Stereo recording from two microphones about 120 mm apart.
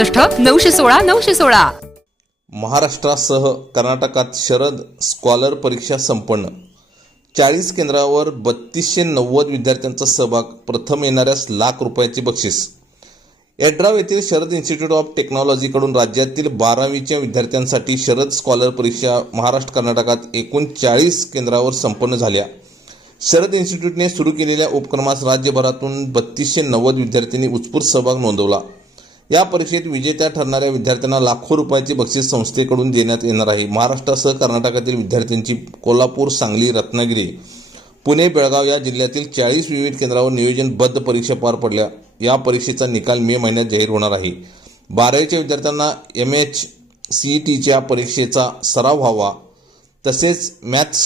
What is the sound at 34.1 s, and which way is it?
A man's voice, 40° right (ahead or behind).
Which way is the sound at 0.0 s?
Centre (ahead or behind).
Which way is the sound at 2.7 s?
35° right (ahead or behind).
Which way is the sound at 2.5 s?
20° right (ahead or behind).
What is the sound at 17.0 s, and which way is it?
A man's voice, 40° right (ahead or behind).